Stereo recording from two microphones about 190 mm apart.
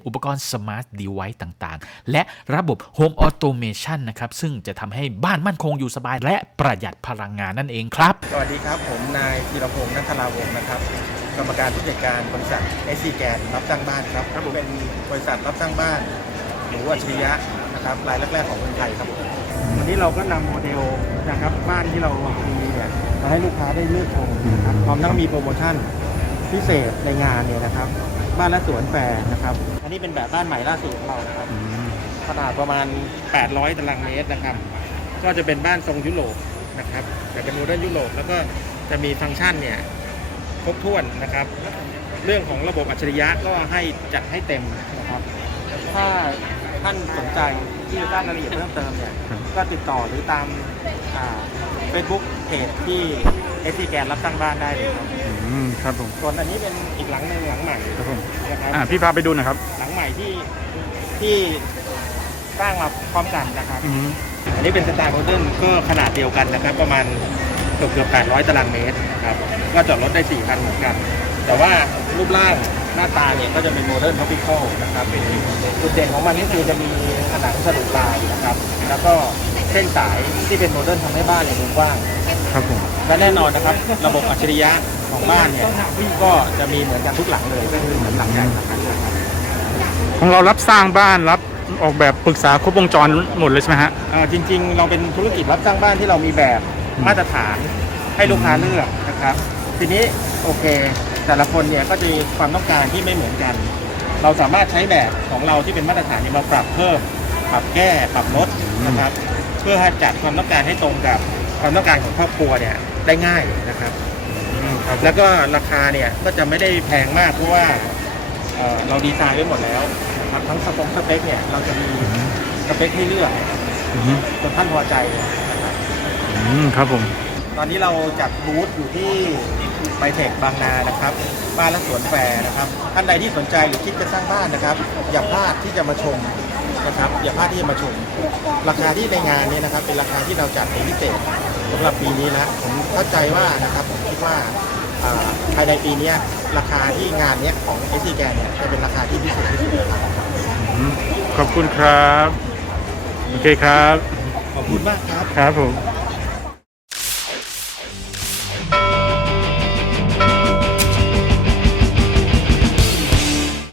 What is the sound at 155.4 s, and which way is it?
Speech, 10° right (ahead or behind).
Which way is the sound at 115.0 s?
60° left (ahead or behind).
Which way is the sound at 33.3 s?
45° left (ahead or behind).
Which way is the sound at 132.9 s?
25° left (ahead or behind).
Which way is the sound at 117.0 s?
45° left (ahead or behind).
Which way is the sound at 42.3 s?
55° left (ahead or behind).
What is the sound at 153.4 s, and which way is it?
Speech, 5° right (ahead or behind).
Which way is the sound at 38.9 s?
55° left (ahead or behind).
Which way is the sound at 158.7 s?
Centre (ahead or behind).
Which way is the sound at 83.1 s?
30° left (ahead or behind).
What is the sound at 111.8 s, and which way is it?
Speech, 55° left (ahead or behind).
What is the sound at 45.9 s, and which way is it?
Speech, 25° left (ahead or behind).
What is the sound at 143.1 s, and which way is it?
Speech, 25° left (ahead or behind).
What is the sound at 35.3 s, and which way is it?
Speech, 60° left (ahead or behind).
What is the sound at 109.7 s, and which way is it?
Speech, 40° left (ahead or behind).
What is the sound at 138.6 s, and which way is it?
Speech, 25° left (ahead or behind).